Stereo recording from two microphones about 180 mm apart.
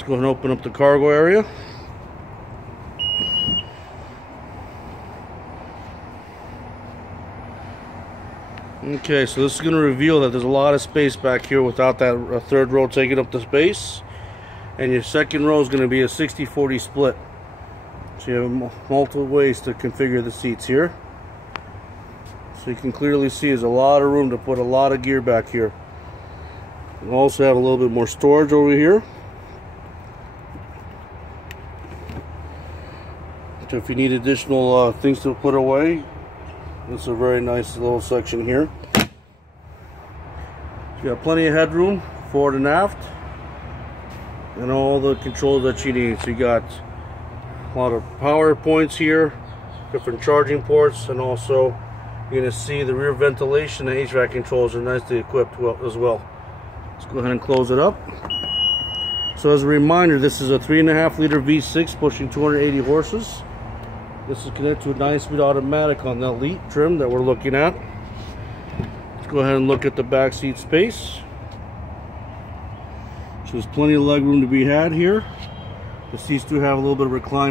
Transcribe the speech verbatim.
Let's go ahead and open up the cargo area. Okay, so this is going to reveal that there's a lot of space back here without that uh, third row taking up the space. And your second row is going to be a sixty forty split. So you have multiple ways to configure the seats here. So you can clearly see there's a lot of room to put a lot of gear back here. You also have a little bit more storage over here. So if you need additional uh, things to put away, it's a very nice little section here. You got plenty of headroom forward and aft, and all the controls that you need. So you got a lot of power points here, different charging ports, and also you're going to see the rear ventilation and H V A C controls are nicely equipped as well. Let's go ahead and close it up. So as a reminder, this is a three and a half liter V six pushing two hundred eighty horses. This is connected to a nine speed automatic on the Elite trim that we're looking at. Let's go ahead and look at the back seat space. So there's plenty of leg room to be had here. The seats do have a little bit of recline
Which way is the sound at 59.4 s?
20° right (ahead or behind).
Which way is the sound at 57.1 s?
5° right (ahead or behind).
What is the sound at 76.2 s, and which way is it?
Speech, 15° right (ahead or behind).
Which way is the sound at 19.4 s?
15° right (ahead or behind).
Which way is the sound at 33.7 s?
25° right (ahead or behind).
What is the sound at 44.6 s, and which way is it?
Speech, 15° right (ahead or behind).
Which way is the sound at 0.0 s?
Centre (ahead or behind).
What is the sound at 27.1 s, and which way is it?
Speech, 20° right (ahead or behind).